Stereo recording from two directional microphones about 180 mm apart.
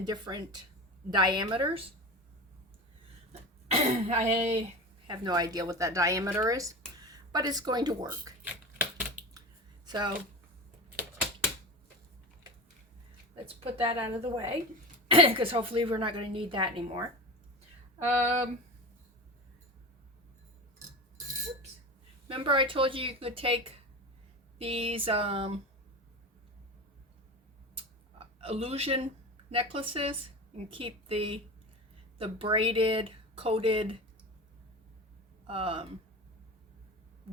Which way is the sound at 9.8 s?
25° right (ahead or behind).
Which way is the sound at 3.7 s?
35° right (ahead or behind).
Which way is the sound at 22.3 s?
30° right (ahead or behind).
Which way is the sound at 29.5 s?
30° right (ahead or behind).